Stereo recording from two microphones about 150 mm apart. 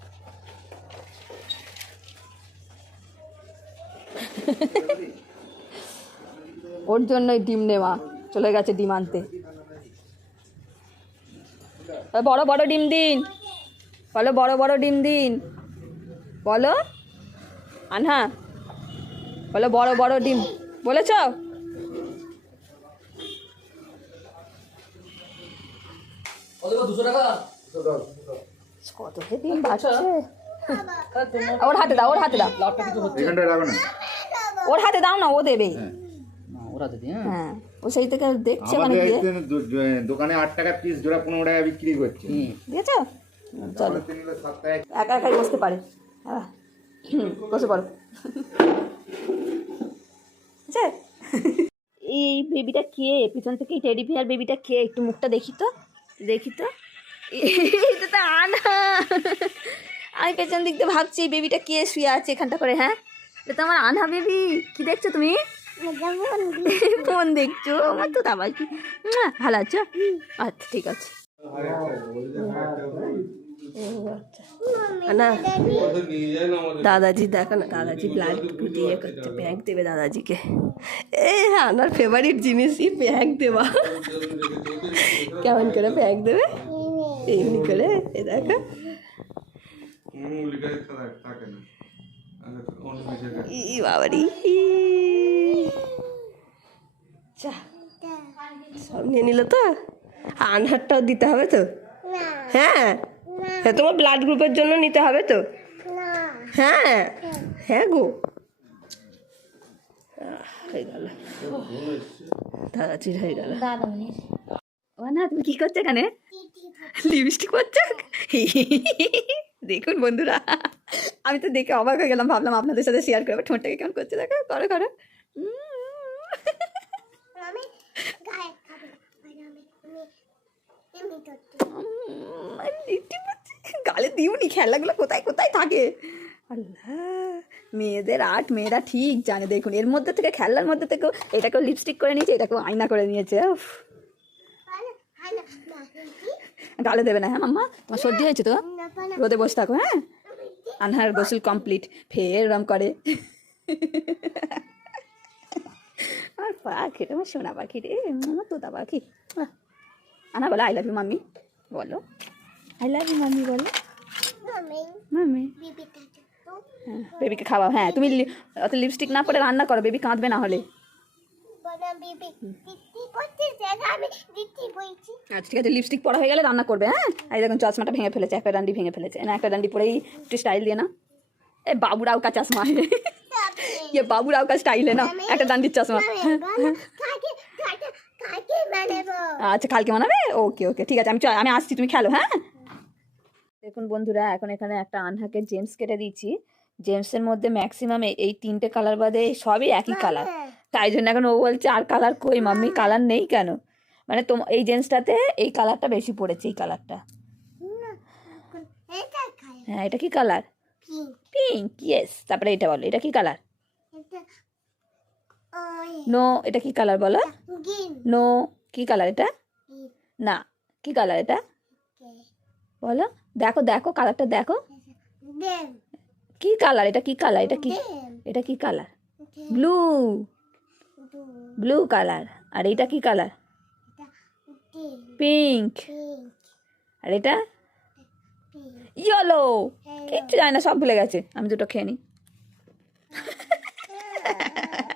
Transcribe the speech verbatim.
ওর জন্যই ডিম নেওয়া, চলে গেছে ডিম আনতে। বড় বড় ডিম দিন, বলো বড় বড় ডিম দিন, বলো আনহা, বলো বড় বড় ডিম বলেছ? কত ডিম বাড়ছে, ওর হাতে দাও, ওর হাতে দাও, ওর হাতে দাও না, ও দেবে। হ্যাঁ ও সেই থেকে দেখছে, মানে দোকানে আট টাকা পিস, জোড়া পনেরো টাকা বিক্রি করছে, দিয়েছো? চলো একা একাই বসতে পারে, হ্যাঁ বসে পড়ো। আচ্ছা এই বেবিটা কে? পিছন থেকে এই টেডি বিয়ার বেবিটা কে? একটু মুখটা দেখি তো, দেখি তো। এটা তো আনা। আমি পেছন দিক দিয়ে ভাবছি বেবিটা কে শুয়ে আছে এখানটা করে। হ্যাঁ এটা তো আমার আনা বেবি। কি দেখছো তুমি? ফোন দেখছো? আমার তো আবার কি, ভালো আছো? আচ্ছা ঠিক আছে। দাদাজি দেখো না, দাদাজি ব্লাড দিয়ে করছে, প্যাঁক দেবে দাদাজিকে। এ হ্যাঁ আমার ফেভারিট জিনিসই প্যাঁক দেওয়া। কেমন করে প্যাঁক দেবে? এমনি করে, এ দেখো ই বাবারি। সব নিয়ে নিল তো, আনহারটাও দিতে হবে তো? হ্যাঁ হ্যাঁ তোমার ব্লাড গ্রুপের জন্য নিতে হবে তো? হ্যাঁ হ্যাঁ গো হয়ে গেল, দাদাজির হয়ে গেল। না তুমি কি করছো এখানে? লিপস্টিক করছো? দেখুন বন্ধুরা, আমি তো দেখে অবাক হয়ে গেলাম, ভাবলাম আপনাদের সাথে শেয়ার করবো। ঠোঁটটাকে কেমন করছে দেখো, করো করো। গালে দিওনি, খেলাগুলো কোথায় কোথায় থাকে। আল্লাহ, মেয়েদের আর্ট মেয়েরা ঠিক জানে। দেখুন এর মধ্যে থেকে, খেলার মধ্যে থেকেও এটাকেও লিপস্টিক করে নিয়েছে, এটাকেও আয়না করে নিয়েছে। গালে দেবে না। হ্যাঁ মাম্মা তোমার সর্দি হয়েছে তো, রোদে বসে থাকো। হ্যাঁ আনহার গোসল কমপ্লিট, ফের রাম করে। আর পাখি, তোমার সোনা পাখি রে, আমার তোতা পাখি। আনা বলো আই লাভ ইউ মাম্মি, বলো আই লাভ ইউ মাম্মি, বলো মাম্মি। হ্যাঁ বেবিকে খাওয়াও। হ্যাঁ তুমি অত লিপস্টিক না পরে রান্না করো, বেবি কাঁদবে না হলে। আচ্ছা ঠিক আছে, লিপস্টিক পরা হয়ে গেলে রান্না করবে। হ্যাঁ এই দেখুন চশমাটা ভেঙে ফেলেছে, একটা ডান্ডি ভেঙে ফেলেছে না, একটা ডান্ডি পরেই একটু স্টাইল দিয়ে না। এ বাবুরাও কা চশমা है, ये बाबूराव का स्टाइल है ना, একটা ডান্ডির চশমা। আচ্ছা কালকে বানাবে? ওকে ওকে ঠিক আছে, আমি আমি আসছি, তুমি খেলো। হ্যাঁ দেখুন বন্ধুরা, এখন এখানে একটা আনহাকে জেমস কেটে দিয়েছি। জেমসের মধ্যে ম্যাক্সিমাম এই তিনটে কালার বাদে সবই একই কালার, তাই জন্য এখন ও বলছে আর কালার কই মাম্মি, কালার নেই কেন? মানে তো এই জেন্সটাতে এই কালারটা বেশি পড়েছে, এই কালারটা। হ্যাঁ এটা কি কালার? পিঙ্ক। ইয়েস, তারপরে এটা বলো, এটা কি কালার? নো, এটা কি কালার বলো? নো, কি কালার এটা? না, কি কালার এটা বলো? দেখো দেখো কালারটা দেখো, কি কালার এটা? কি কালার এটা? কি এটা? কি কালার? Blue, blue colour. আর এটা কি কালার? পিঙ্ক। আর এটা ইয়েলো। কিচ্ছু জানি না, সব ভুলে গেছে। আমি দুটো খেয়ে নিই।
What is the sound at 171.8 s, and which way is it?
A child's voice, 5° right (ahead or behind).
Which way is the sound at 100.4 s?
85° right.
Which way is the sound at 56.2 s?
10° left (ahead or behind).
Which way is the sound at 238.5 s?
5° right (ahead or behind).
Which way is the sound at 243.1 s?
Centre (ahead or behind).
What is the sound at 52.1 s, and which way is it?
A woman's voice, 20° left (ahead or behind).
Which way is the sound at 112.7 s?
65° right (ahead or behind).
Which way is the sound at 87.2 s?
40° right (ahead or behind).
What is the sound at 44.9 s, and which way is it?
A woman's voice, 15° right (ahead or behind).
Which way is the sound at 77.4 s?
80° right.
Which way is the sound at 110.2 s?
55° right (ahead or behind).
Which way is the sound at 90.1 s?
50° left (ahead or behind).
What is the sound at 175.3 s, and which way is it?
A woman's voice, 80° right.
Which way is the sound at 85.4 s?
35° right (ahead or behind).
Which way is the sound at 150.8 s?
40° left (ahead or behind).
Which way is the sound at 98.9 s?
65° right (ahead or behind).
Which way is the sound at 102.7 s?
90° right.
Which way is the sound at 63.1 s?
20° left (ahead or behind).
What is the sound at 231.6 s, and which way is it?
A woman's voice, 15° right (ahead or behind).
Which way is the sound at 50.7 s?
10° right (ahead or behind).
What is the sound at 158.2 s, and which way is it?
A woman's voice, 25° left (ahead or behind).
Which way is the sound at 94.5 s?
70° right (ahead or behind).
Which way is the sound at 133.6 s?
15° left (ahead or behind).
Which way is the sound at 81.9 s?
60° right (ahead or behind).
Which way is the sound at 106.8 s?
90° right.